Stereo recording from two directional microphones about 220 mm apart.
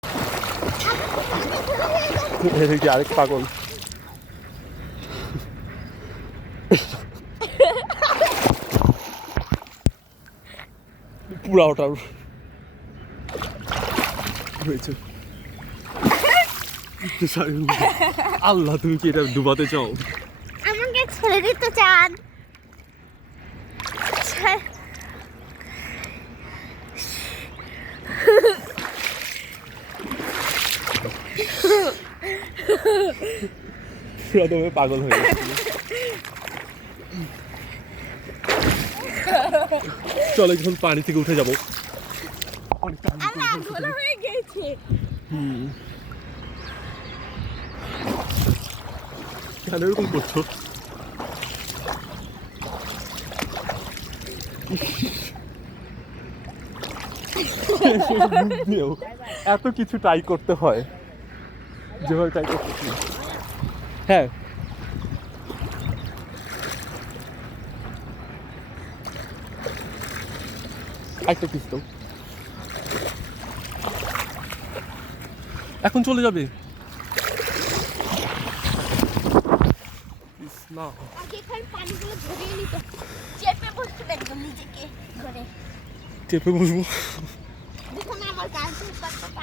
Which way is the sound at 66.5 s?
55° left (ahead or behind).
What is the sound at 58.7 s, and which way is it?
Speech, 20° right (ahead or behind).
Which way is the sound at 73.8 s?
30° left (ahead or behind).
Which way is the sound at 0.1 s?
10° left (ahead or behind).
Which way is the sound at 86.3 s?
10° right (ahead or behind).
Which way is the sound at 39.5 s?
20° right (ahead or behind).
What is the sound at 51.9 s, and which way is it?
Boat, 15° left (ahead or behind).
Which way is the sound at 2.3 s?
10° left (ahead or behind).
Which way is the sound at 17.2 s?
5° right (ahead or behind).